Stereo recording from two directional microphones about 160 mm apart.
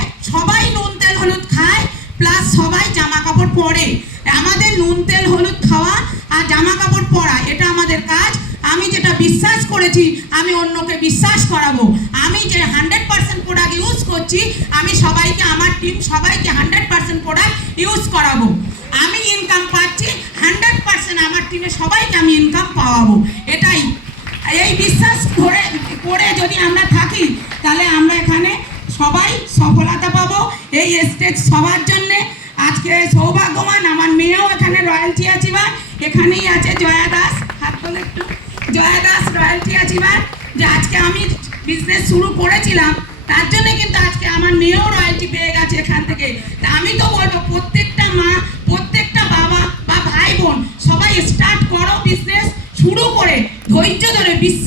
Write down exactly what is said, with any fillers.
সবাই নুন তেল হলুদ খায়, প্লাস সবাই জামা কাপড় পরে। আমাদের নুন তেল হলুদ খাওয়া আর জামা কাপড় পরা এটা আমাদের কাজ। আমি যেটা বিশ্বাস করেছি আমি অন্যকে বিশ্বাস করাবো। আমি যে হান্ড্রেড পার্সেন্ট প্রোডাক্ট ইউজ করছি আমি সবাইকে, আমার টিম সবাইকে হান্ড্রেড পার্সেন্ট প্রোডাক্ট ইউজ করাবো। আমি ইনকাম পাচ্ছি হান্ড্রেড পার্সেন্ট, আমার টিমে সবাইকে আমি ইনকাম পাওয়াবো। এটাই, এই বিশ্বাস ধরে করে যদি আমরা থাকি তাহলে আমরা এখানে সবাই সফলতা পাবো। এই স্টেজ সবার জন্যে আজকে সৌভাগ্যবান। আমার মেয়েও এখানে রয়্যালটি অ্যাচিভার, এখানেই আছে জয়া দাস, হাত বলে একটু, জয়া দাস রয়্যালটি অ্যাচিভার। যে আজকে আমি বিজনেস শুরু করেছিলাম তার জন্য কিন্তু আজকে আমার মেয়েও রয়্যালটি পেয়ে গেছে এখান থেকে। তা আমি তো বলবো প্রত্যেকটা মা, প্রত্যেকটা বাবা বা ভাই বোন সবাই স্টার্ট করো বিজনেস, শুরু করে ধৈর্য ধরে বিশ্বাস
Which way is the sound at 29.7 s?
50° left (ahead or behind).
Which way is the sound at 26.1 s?
50° left (ahead or behind).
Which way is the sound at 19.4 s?
50° left (ahead or behind).